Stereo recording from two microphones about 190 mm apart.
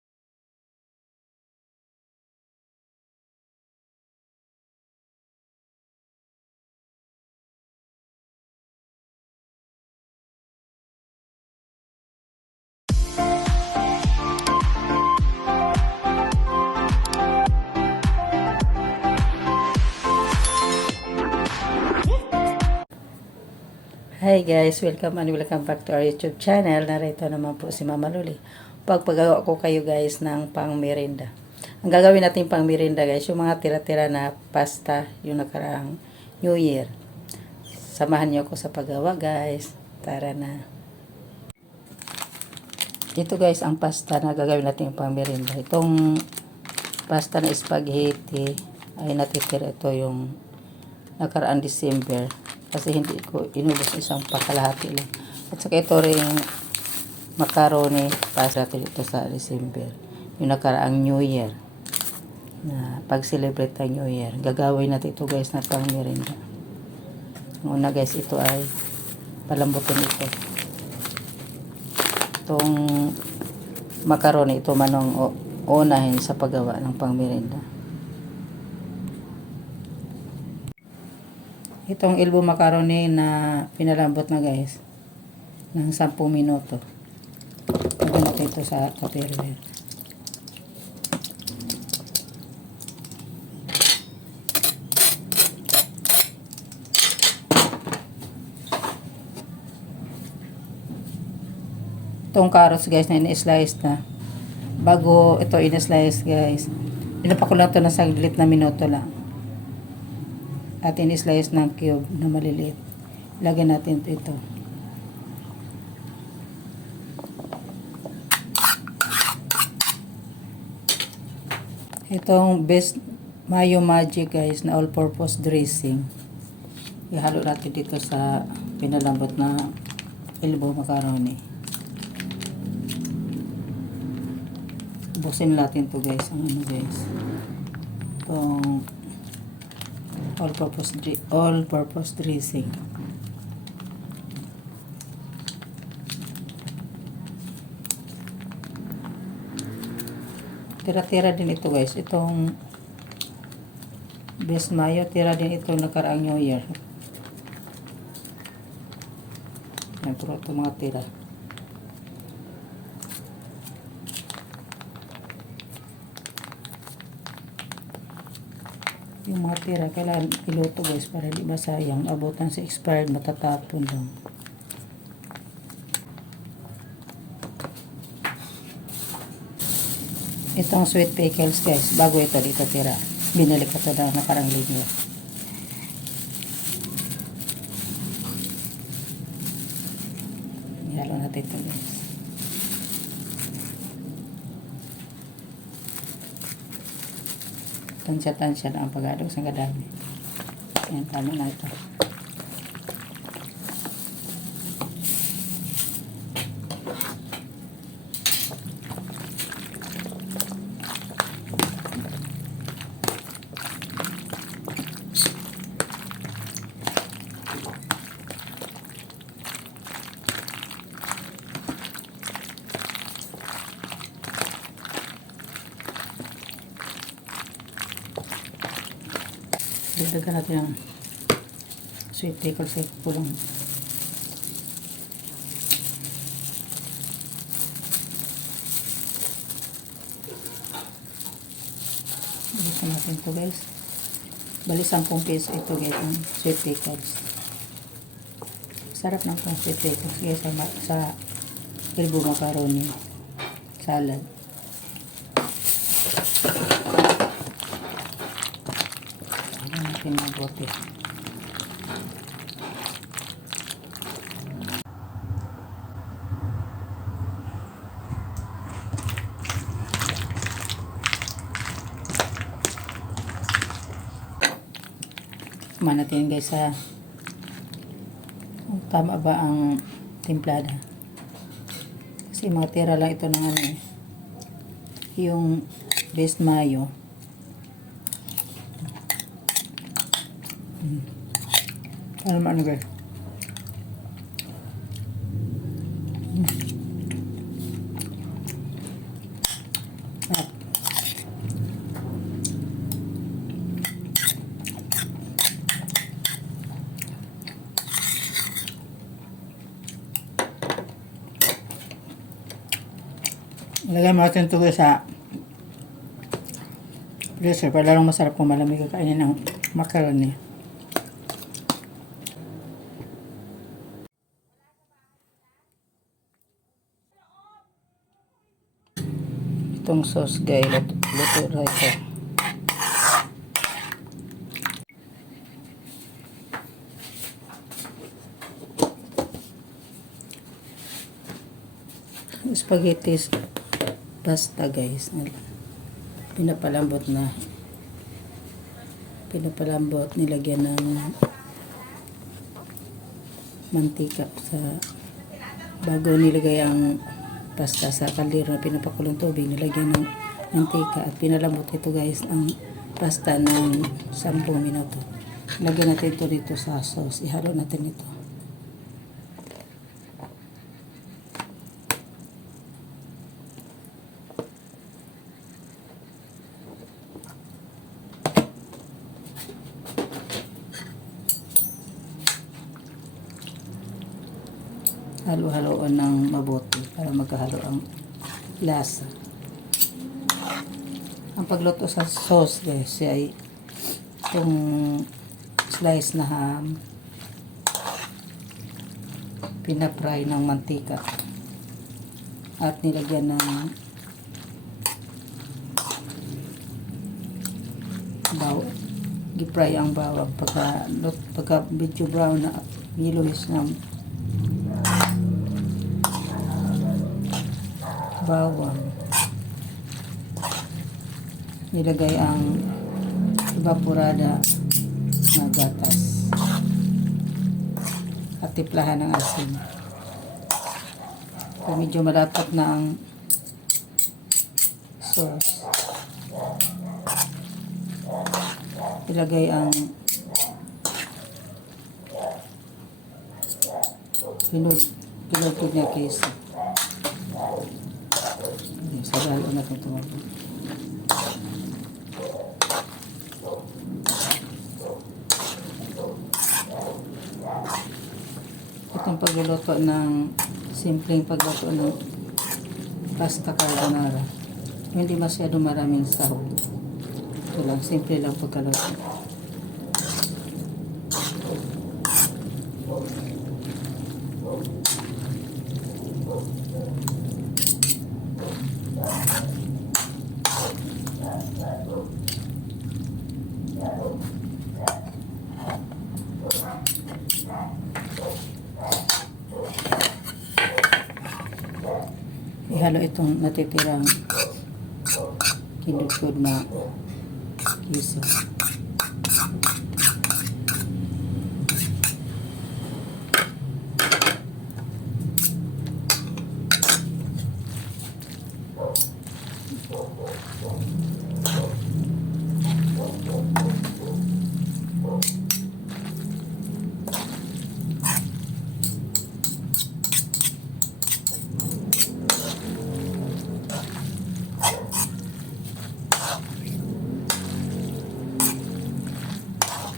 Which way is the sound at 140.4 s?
50° left (ahead or behind).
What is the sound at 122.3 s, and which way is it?
A woman's voice, 50° left (ahead or behind).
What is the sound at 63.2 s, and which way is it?
Speech, 5° right (ahead or behind).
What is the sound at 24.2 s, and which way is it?
A woman's voice, centre (ahead or behind).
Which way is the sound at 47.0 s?
5° right (ahead or behind).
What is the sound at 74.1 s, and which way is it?
A woman's voice, 5° right (ahead or behind).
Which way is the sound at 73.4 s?
15° left (ahead or behind).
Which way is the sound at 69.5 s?
Centre (ahead or behind).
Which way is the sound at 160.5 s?
50° left (ahead or behind).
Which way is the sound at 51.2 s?
5° right (ahead or behind).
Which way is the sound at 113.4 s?
45° left (ahead or behind).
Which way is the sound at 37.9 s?
Centre (ahead or behind).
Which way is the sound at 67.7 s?
5° right (ahead or behind).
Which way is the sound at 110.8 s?
50° left (ahead or behind).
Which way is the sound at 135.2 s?
50° left (ahead or behind).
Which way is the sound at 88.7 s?
45° left (ahead or behind).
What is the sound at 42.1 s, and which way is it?
Crumpling, 5° right (ahead or behind).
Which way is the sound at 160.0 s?
45° left (ahead or behind).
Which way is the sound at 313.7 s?
50° left (ahead or behind).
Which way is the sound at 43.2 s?
5° right (ahead or behind).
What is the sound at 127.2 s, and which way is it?
A woman's voice, 50° left (ahead or behind).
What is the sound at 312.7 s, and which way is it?
Scissors, 45° left (ahead or behind).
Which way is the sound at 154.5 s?
45° left (ahead or behind).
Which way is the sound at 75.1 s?
Centre (ahead or behind).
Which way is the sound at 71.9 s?
5° left (ahead or behind).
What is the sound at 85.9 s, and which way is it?
Speech, 50° left (ahead or behind).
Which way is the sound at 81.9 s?
50° left (ahead or behind).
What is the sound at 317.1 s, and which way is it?
Speech, 50° left (ahead or behind).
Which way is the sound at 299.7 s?
50° left (ahead or behind).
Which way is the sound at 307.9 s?
25° left (ahead or behind).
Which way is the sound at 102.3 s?
50° left (ahead or behind).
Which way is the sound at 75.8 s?
5° right (ahead or behind).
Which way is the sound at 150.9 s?
50° left (ahead or behind).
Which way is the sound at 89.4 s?
5° left (ahead or behind).